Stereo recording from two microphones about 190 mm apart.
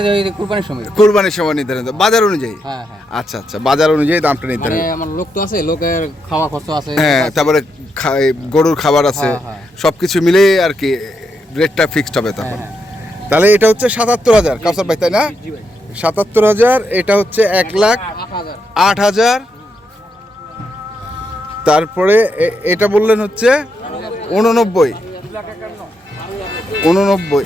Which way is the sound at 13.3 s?
10° right (ahead or behind).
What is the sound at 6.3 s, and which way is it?
Speech, 10° right (ahead or behind).